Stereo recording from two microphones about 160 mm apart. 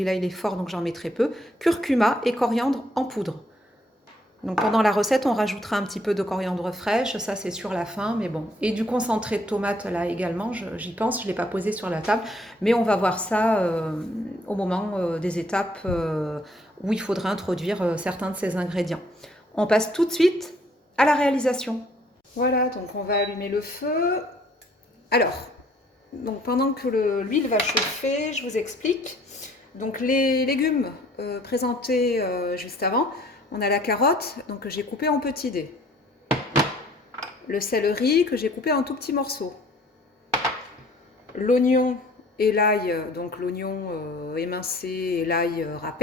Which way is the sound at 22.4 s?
70° left (ahead or behind).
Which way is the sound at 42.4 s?
75° left (ahead or behind).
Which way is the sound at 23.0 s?
80° left.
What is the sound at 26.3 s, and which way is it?
Speech, 75° left (ahead or behind).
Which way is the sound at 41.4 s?
50° left (ahead or behind).